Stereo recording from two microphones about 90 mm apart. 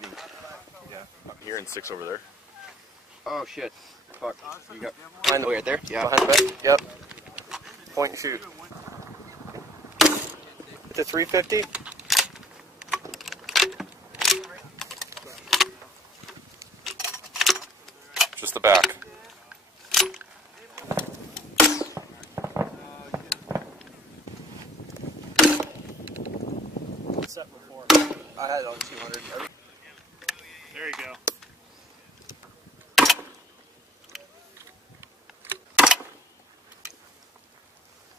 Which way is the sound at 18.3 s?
25° right (ahead or behind).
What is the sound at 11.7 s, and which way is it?
Single-lens reflex camera, 15° right (ahead or behind).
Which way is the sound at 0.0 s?
5° right (ahead or behind).